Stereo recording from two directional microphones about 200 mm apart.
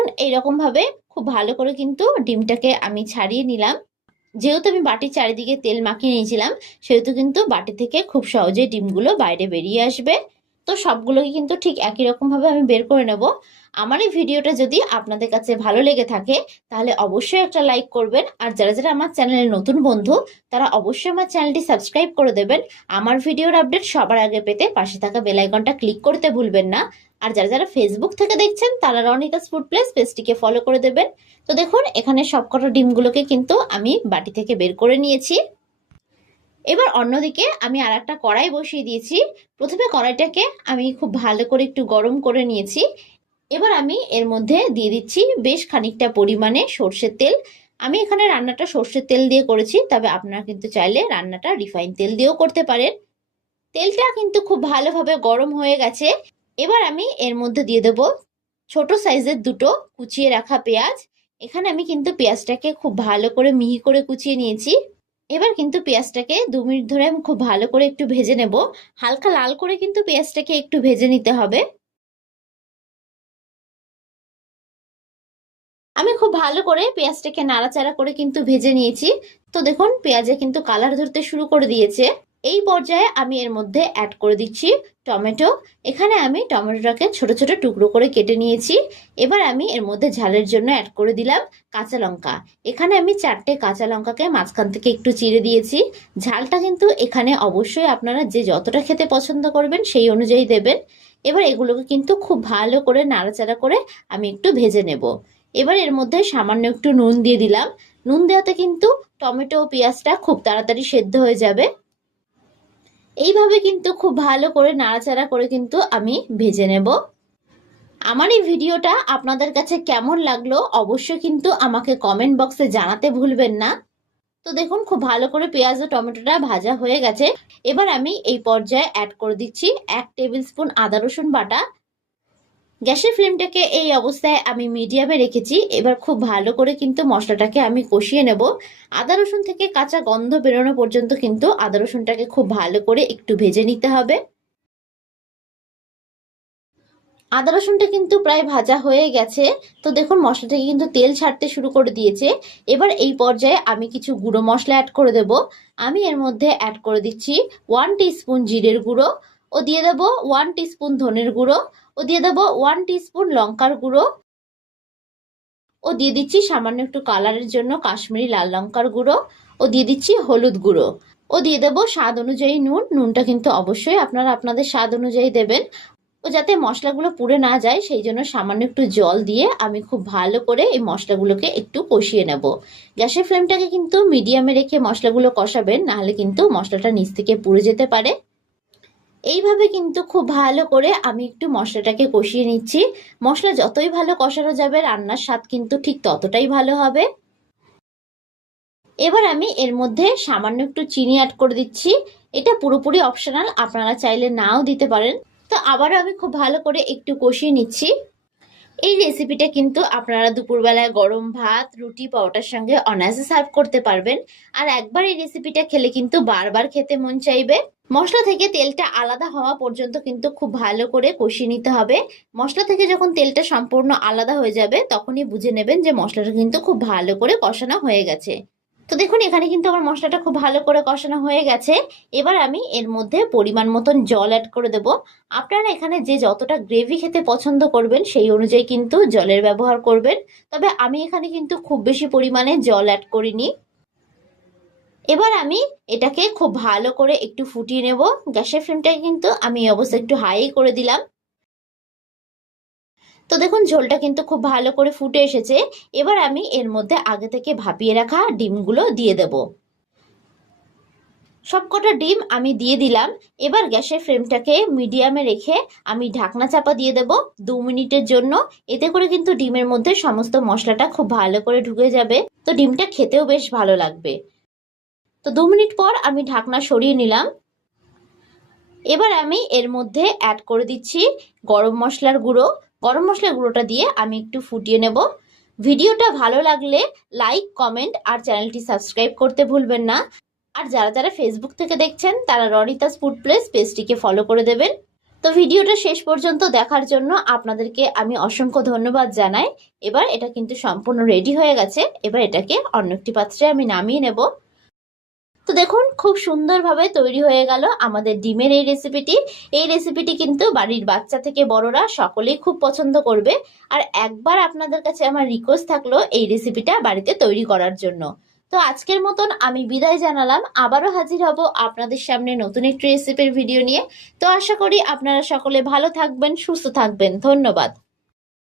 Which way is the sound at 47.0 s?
40° right (ahead or behind).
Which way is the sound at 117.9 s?
30° right (ahead or behind).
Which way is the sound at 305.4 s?
25° right (ahead or behind).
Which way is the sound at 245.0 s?
35° right (ahead or behind).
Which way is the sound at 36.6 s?
45° right (ahead or behind).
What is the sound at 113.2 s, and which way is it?
A woman's voice, 30° right (ahead or behind).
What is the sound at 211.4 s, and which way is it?
A woman's voice, 45° right (ahead or behind).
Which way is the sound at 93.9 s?
35° right (ahead or behind).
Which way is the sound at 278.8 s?
30° right (ahead or behind).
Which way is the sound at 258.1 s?
30° right (ahead or behind).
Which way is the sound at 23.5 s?
35° right (ahead or behind).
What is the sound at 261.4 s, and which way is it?
Speech, 30° right (ahead or behind).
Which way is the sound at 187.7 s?
30° right (ahead or behind).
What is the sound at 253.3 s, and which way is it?
Speech, 30° right (ahead or behind).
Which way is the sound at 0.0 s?
35° right (ahead or behind).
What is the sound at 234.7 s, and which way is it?
Speech, 30° right (ahead or behind).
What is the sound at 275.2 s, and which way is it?
Speech, 25° right (ahead or behind).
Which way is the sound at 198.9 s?
30° right (ahead or behind).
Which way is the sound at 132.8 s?
30° right (ahead or behind).